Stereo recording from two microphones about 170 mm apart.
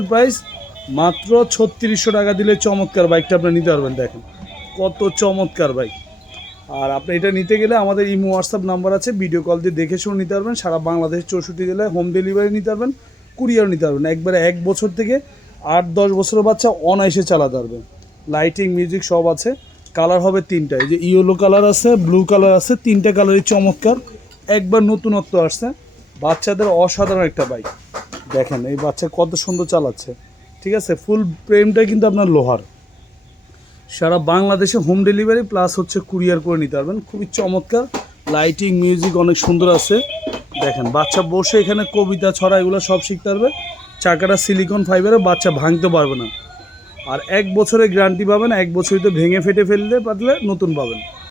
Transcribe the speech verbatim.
Price মাত্র ছত্রিশশো টাকা দিলে চমৎকার বাইকটা আপনি নিতে পারবেন। দেখেন কত চমৎকার বাইক। আর আপনি এটা নিতে গেলে আমাদের ইমো হোয়াটসঅ্যাপ নাম্বার আছে, ভিডিও কল দিয়ে দেখে শুনে নিতে পারবেন। সারা বাংলাদেশ চৌষট্টি জেলায় হোম ডেলিভারি নিতে পারবেন, কুরিয়ার নিতে পারবেন। একবারে এক বছর থেকে আট দশ বছরের বাচ্চা অনায়াসে চালাতে পারবেন। লাইটিং মিউজিক সব আছে। কালার হবে তিনটা, এই যে ইয়েলো কালার আছে, ব্লু কালার আছে, তিনটা কালারই চমৎকার। একবার নতুনত্ব আসছে, বাচ্চাদের অসাধারণ একটা বাইক। দেখেন এই বাচ্চা কত সুন্দর চালাচ্ছে, ঠিক আছে। ফুল ফ্রেমটা কিন্তু আপনার লোহার। সারা বাংলাদেশে হোম ডেলিভারি প্লাস হচ্ছে কুরিয়ার করে নিতে পারবেন। খুবই চমৎকার, লাইটিং মিউজিক অনেক সুন্দর আছে। দেখেন বাচ্চা বসে এখানে কবিতা ছড়া এগুলো সব শিখতে পারবে। চাকাটা সিলিকন ফাইবারে, বাচ্চা ভাঙতে পারবে না। আর এক বছরের গ্যারান্টি পাবেন, এক বছরই তো ভেঙে ফেটে ফেললে পাতলে নতুন পাবেন।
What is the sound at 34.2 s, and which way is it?
Speech, 20° left (ahead or behind).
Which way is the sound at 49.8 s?
5° left (ahead or behind).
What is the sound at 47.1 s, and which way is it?
Speech, 15° left (ahead or behind).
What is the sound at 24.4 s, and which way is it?
Speech, 25° left (ahead or behind).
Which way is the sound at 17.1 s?
25° left (ahead or behind).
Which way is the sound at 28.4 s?
20° left (ahead or behind).